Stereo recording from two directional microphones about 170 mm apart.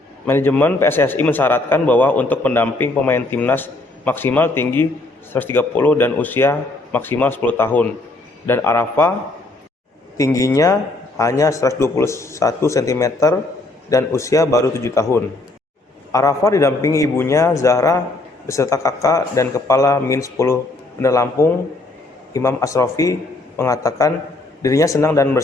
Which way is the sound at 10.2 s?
20° left (ahead or behind).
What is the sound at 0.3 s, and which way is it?
A man's voice, 15° left (ahead or behind).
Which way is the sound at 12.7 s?
20° left (ahead or behind).